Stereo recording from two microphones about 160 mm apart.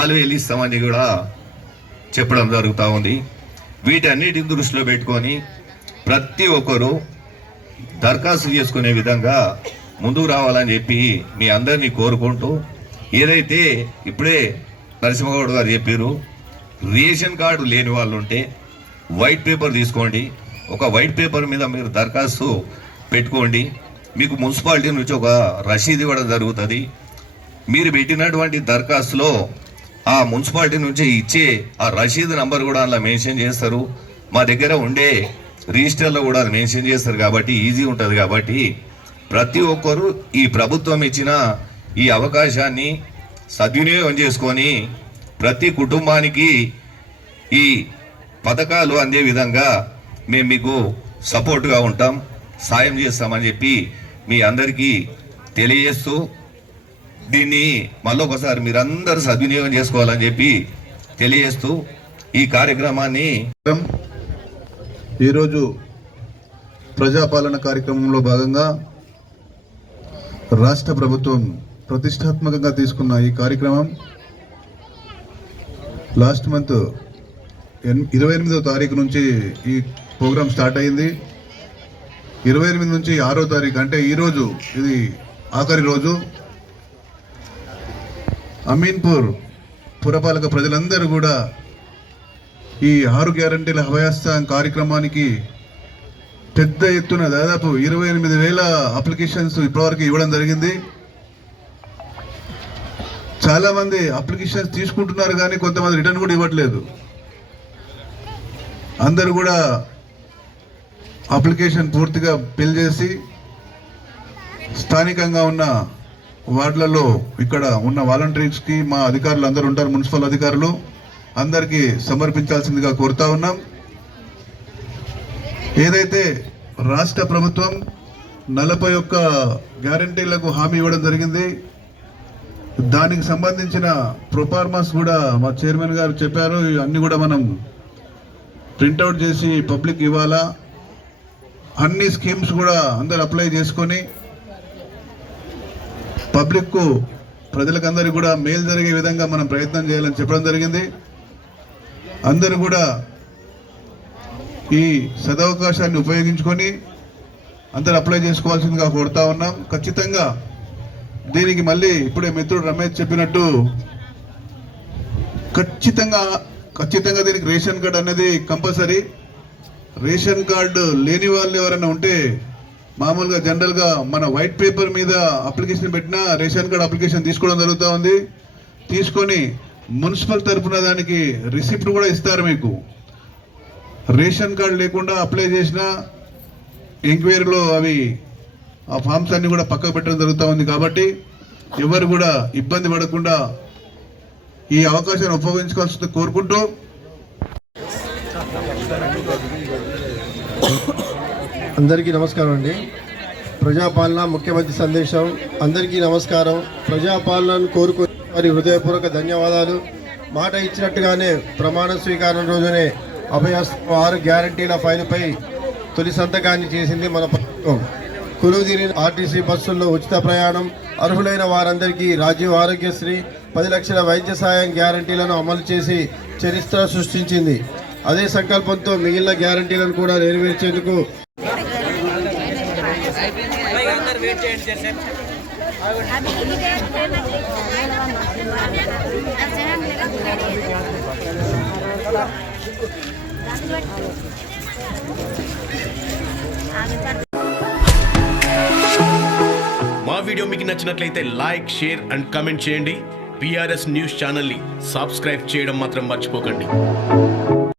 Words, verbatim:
చెల్లిస్తామని కూడా చెప్పడం జరుగుతూ ఉంది. వీటన్నిటిని దృష్టిలో పెట్టుకొని ప్రతి ఒక్కరూ దరఖాస్తు చేసుకునే విధంగా ముందుకు రావాలని చెప్పి మీ అందరినీ కోరుకుంటూ, ఏదైతే ఇప్పుడే నరసింహగౌడ్ గారు చెప్పారు, రేషన్ కార్డు లేని వాళ్ళు ఉంటే వైట్ పేపర్ తీసుకోండి. ఒక వైట్ పేపర్ మీద మీరు దరఖాస్తు పెట్టుకోండి. మీకు మున్సిపాలిటీ నుంచి ఒక రసీదు ఇవ్వడం జరుగుతుంది. మీరు పెట్టినటువంటి దరఖాస్తులో ఆ మున్సిపాలిటీ నుంచి ఇచ్చే ఆ రసీదు నంబర్ కూడా అలా మెన్షన్ చేస్తారు. మా దగ్గర ఉండే రిజిస్టర్లో కూడా అది మెన్షన్ చేస్తారు. కాబట్టి ఈజీ ఉంటుంది. కాబట్టి ప్రతి ఒక్కరూ ఈ ప్రభుత్వం ఇచ్చిన ఈ అవకాశాన్ని సద్వినియోగం చేసుకొని ప్రతి కుటుంబానికి ఈ పథకాలు అందే విధంగా మేము మీకు సపోర్ట్గా ఉంటాం, సాయం చేస్తామని చెప్పి మీ అందరికీ తెలియజేస్తూ, దీన్ని మళ్ళొకసారి మీరందరూ సద్వినియోగం చేసుకోవాలని చెప్పి తెలియజేస్తూ ఈ కార్యక్రమాన్ని ఈరోజు ప్రజాపాలన కార్యక్రమంలో భాగంగా రాష్ట్ర ప్రభుత్వం ప్రతిష్టాత్మకంగా తీసుకున్న ఈ కార్యక్రమం లాస్ట్ మంత్ ఇరవై ఎనిమిదో తారీఖు నుంచి ఈ ప్రోగ్రాం స్టార్ట్ అయింది. ఇరవై ఎనిమిది నుంచి ఆరో తారీఖు అంటే ఈరోజు ఇది ఆఖరి రోజు. అమీన్పూర్ పురపాలక ప్రజలందరూ కూడా ఈ ఆరు గ్యారంటీల హవయాస్తం కార్యక్రమానికి పెద్ద ఎత్తున దాదాపు ఇరవై ఎనిమిది వేల అప్లికేషన్స్ ఇప్పటివరకు ఇవ్వడం జరిగింది. చాలామంది అప్లికేషన్స్ తీసుకుంటున్నారు కానీ కొంతమంది రిటర్న్ కూడా ఇవ్వట్లేదు. అందరూ కూడా అప్లికేషన్ పూర్తిగా ఫిల్ చేసి స్థానికంగా ఉన్న వార్డులలో ఇక్కడ ఉన్న వాలంటీర్స్కి మా అధికారులు అందరూ ఉంటారు, మున్సిపల్ అధికారులు అందరికీ సమర్పించాల్సిందిగా కోరుతా ఉన్నాం. ఏదైతే రాష్ట్ర ప్రభుత్వం నలభై ఒక్క గ్యారంటీలకు హామీ ఇవ్వడం జరిగింది, దానికి సంబంధించిన ప్రొఫార్మాస్ కూడా మా చైర్మన్ గారు చెప్పారు. అన్నీ కూడా మనం ప్రింట్అవుట్ చేసి పబ్లిక్ ఇవ్వాలా. అన్ని స్కీమ్స్ కూడా అందరు అప్లై చేసుకొని పబ్లిక్కు ప్రజలకందరికీ కూడా మేలు జరిగే విధంగా మనం ప్రయత్నం చేయాలని చెప్పడం జరిగింది. అందరూ కూడా ఈ సదవకాశాన్ని ఉపయోగించుకొని అందరు అప్లై చేసుకోవాల్సిందిగా కోరుతా ఉన్నాం. ఖచ్చితంగా దీనికి మళ్ళీ ఇప్పుడే మిత్రుడు రమేష్ చెప్పినట్టు ఖచ్చితంగా ఖచ్చితంగా దీనికి రేషన్ కార్డు అనేది కంపల్సరీ. రేషన్ కార్డు లేని వాళ్ళు ఎవరైనా ఉంటే మామూలుగా జనరల్గా మన వైట్ పేపర్ మీద అప్లికేషన్ పెట్టినా రేషన్ కార్డు అప్లికేషన్ తీసుకోవడం జరుగుతూ ఉంది. తీసుకొని మున్సిపల్ తరఫున దానికి రిసిప్ట్ కూడా ఇస్తారు. మీకు రేషన్ కార్డు లేకుండా అప్లై చేసిన ఎంక్వైరీలో అవి ఆ ఫామ్స్ అన్ని కూడా పక్కకు పెట్టడం జరుగుతూ ఉంది. కాబట్టి ఎవరు కూడా ఇబ్బంది పడకుండా ఈ అవకాశాన్ని ఉపయోగించుకోవాల్సింది కోరుకుంటూ అందరికీ నమస్కారం అండి. ప్రజాపాలన ముఖ్యమంత్రి సందేశం. అందరికీ నమస్కారం. ప్రజాపాలనను కోరుకునే వారి హృదయపూర్వక ధన్యవాదాలు. మాట ఇచ్చినట్టుగానే ప్రమాణ స్వీకారం రోజునే అభయాస్తం ఆరు గ్యారంటీల ఫైలుపై తొలి సంతకాన్ని చేసింది మన ప్రభుత్వం. కొలువుదీరిన ఆర్టీసీ బస్సుల్లో ఉచిత ప్రయాణం, అర్హులైన వారందరికీ రాజీవ్ ఆరోగ్యశ్రీ, పది లక్షల వైద్య సాయం గ్యారంటీలను అమలు చేసి చరిత్ర సృష్టించింది. అదే సంకల్పంతో మిగిలిన గ్యారంటీలను కూడా నెరవేర్చేందుకు మా వీడియో మీకు నచ్చినట్లయితే లైక్, షేర్ అండ్ కామెంట్ చేయండి. బీఆర్ఎస్ న్యూస్ ఛానల్ని సబ్స్క్రైబ్ చేయడం మాత్రం మర్చిపోకండి.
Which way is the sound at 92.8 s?
Centre (ahead or behind).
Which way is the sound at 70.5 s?
20° right (ahead or behind).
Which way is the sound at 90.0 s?
5° left (ahead or behind).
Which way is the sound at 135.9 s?
40° right (ahead or behind).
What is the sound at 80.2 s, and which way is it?
A man's voice, centre (ahead or behind).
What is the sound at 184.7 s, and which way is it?
A man's voice, 15° right (ahead or behind).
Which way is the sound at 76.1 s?
20° right (ahead or behind).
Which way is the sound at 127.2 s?
25° right (ahead or behind).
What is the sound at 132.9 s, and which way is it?
A man's voice, 25° right (ahead or behind).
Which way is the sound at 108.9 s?
Centre (ahead or behind).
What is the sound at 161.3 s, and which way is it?
A man's voice, 15° right (ahead or behind).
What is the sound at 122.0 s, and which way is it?
Speech, 5° right (ahead or behind).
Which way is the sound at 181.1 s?
20° right (ahead or behind).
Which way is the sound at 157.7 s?
20° right (ahead or behind).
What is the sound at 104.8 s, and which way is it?
A man's voice, 20° right (ahead or behind).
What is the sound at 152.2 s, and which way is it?
A man's voice, 20° right (ahead or behind).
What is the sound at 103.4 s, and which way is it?
A man's voice, centre (ahead or behind).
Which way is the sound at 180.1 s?
45° right (ahead or behind).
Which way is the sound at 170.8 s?
15° right (ahead or behind).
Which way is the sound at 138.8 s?
40° right (ahead or behind).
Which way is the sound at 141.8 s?
20° right (ahead or behind).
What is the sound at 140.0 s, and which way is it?
A man's voice, 20° right (ahead or behind).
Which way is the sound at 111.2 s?
Centre (ahead or behind).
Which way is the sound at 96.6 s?
Centre (ahead or behind).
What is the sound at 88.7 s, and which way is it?
A man's voice, 25° right (ahead or behind).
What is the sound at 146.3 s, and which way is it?
A man's voice, 20° right (ahead or behind).